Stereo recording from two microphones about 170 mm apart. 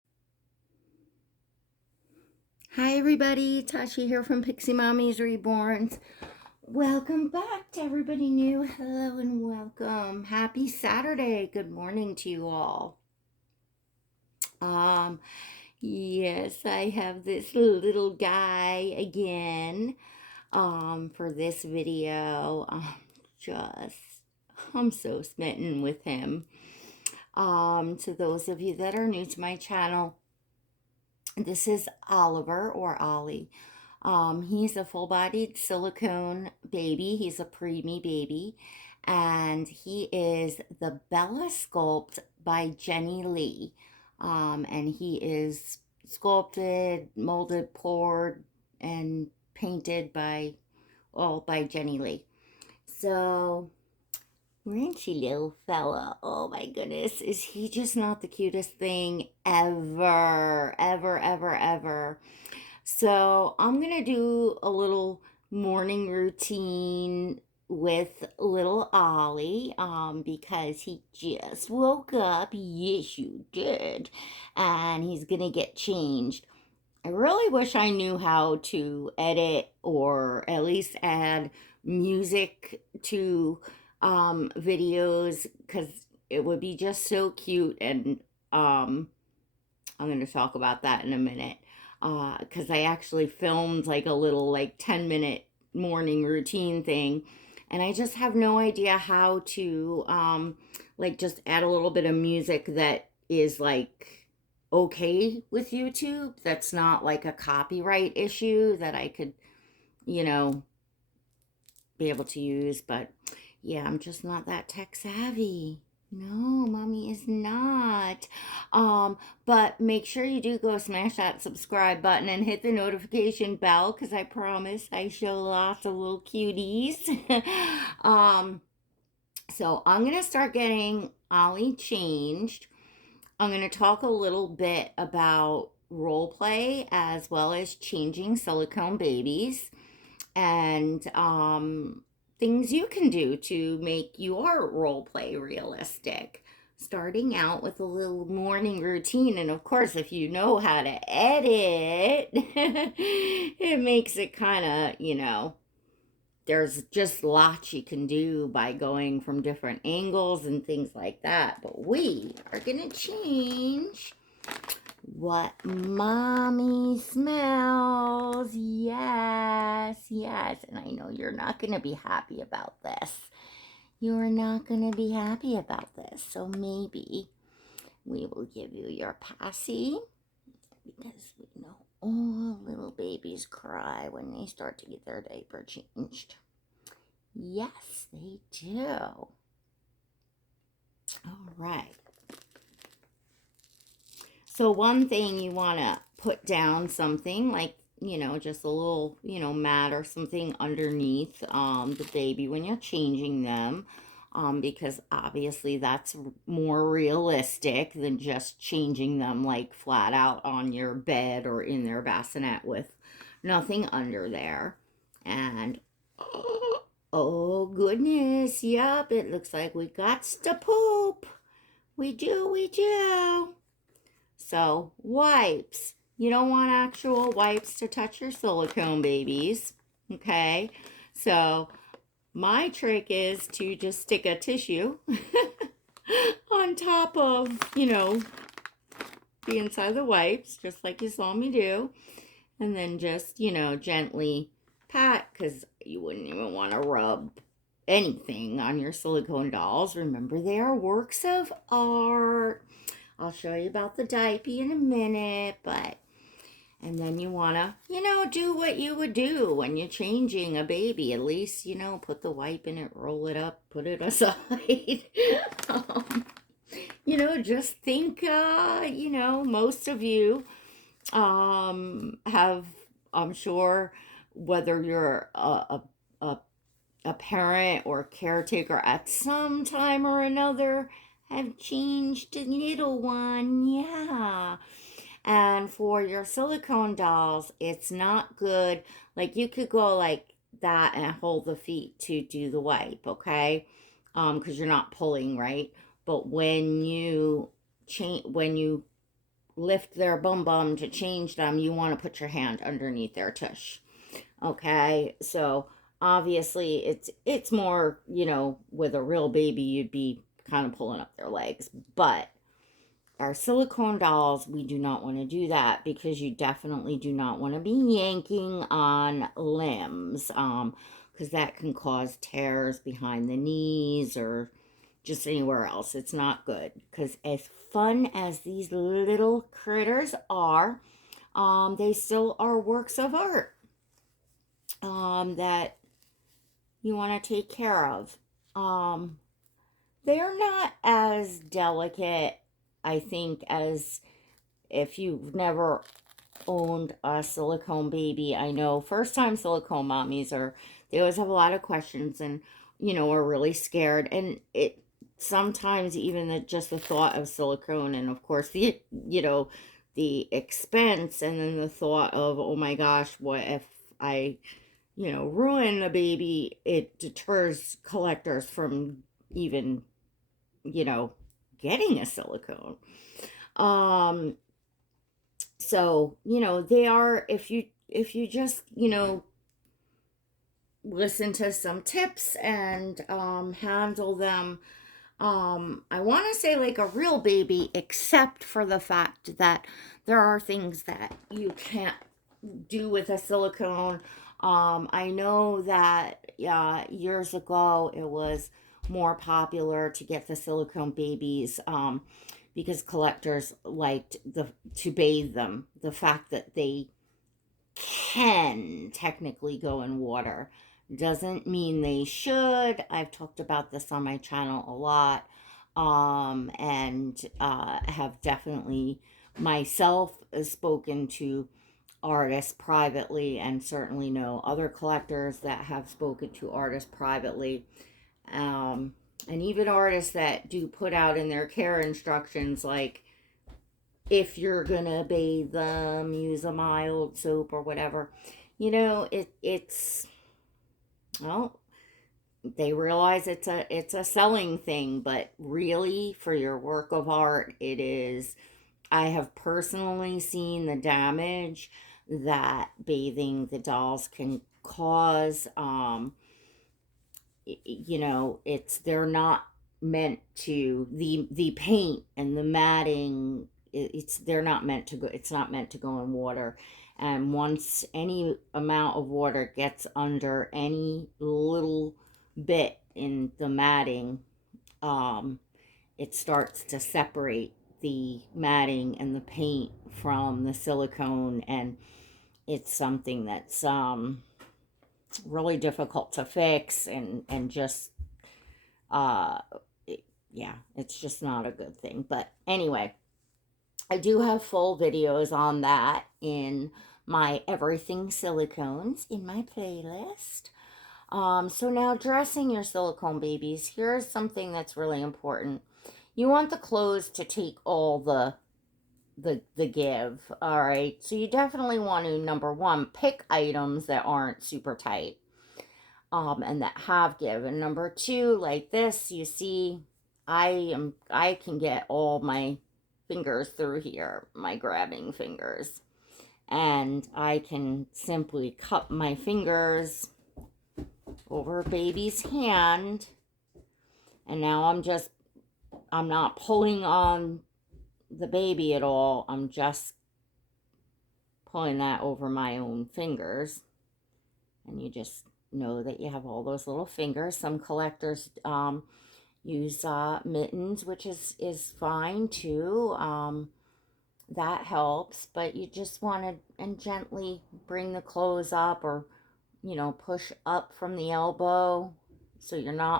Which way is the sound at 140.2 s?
50° left (ahead or behind).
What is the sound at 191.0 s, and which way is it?
Speech, 30° left (ahead or behind).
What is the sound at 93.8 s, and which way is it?
Speech, 50° left (ahead or behind).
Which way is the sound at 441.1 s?
45° left (ahead or behind).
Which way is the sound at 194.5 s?
40° left (ahead or behind).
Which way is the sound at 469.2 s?
40° left (ahead or behind).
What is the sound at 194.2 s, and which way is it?
Tearing, 40° left (ahead or behind).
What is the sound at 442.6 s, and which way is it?
Speech, 45° left (ahead or behind).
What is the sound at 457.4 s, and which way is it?
Speech, 45° left (ahead or behind).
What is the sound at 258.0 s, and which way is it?
Speech, 50° left (ahead or behind).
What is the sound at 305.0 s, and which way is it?
Speech, 40° left (ahead or behind).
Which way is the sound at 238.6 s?
Centre (ahead or behind).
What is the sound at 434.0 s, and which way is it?
Speech, 50° left (ahead or behind).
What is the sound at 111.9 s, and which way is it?
Speech, 55° left (ahead or behind).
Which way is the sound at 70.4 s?
40° left (ahead or behind).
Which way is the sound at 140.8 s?
50° left (ahead or behind).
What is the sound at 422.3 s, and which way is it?
Speech, 45° left (ahead or behind).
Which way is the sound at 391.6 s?
55° left (ahead or behind).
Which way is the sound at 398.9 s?
45° left (ahead or behind).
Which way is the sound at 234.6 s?
50° left (ahead or behind).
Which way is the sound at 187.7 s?
25° left (ahead or behind).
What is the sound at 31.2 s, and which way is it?
Speech, 50° left (ahead or behind).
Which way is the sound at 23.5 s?
50° left (ahead or behind).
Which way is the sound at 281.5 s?
40° left (ahead or behind).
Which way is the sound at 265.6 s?
60° left (ahead or behind).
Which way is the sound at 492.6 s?
35° left (ahead or behind).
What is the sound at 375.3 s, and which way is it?
Speech, 45° left (ahead or behind).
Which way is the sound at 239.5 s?
50° left (ahead or behind).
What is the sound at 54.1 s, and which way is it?
Tick-tock, 55° left (ahead or behind).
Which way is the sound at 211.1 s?
50° left (ahead or behind).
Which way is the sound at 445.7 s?
45° left (ahead or behind).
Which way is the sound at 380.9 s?
60° left (ahead or behind).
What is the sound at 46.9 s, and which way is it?
Speech, 55° left (ahead or behind).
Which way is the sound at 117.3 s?
50° left (ahead or behind).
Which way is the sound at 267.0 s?
55° left (ahead or behind).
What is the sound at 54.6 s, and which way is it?
Speech, 40° left (ahead or behind).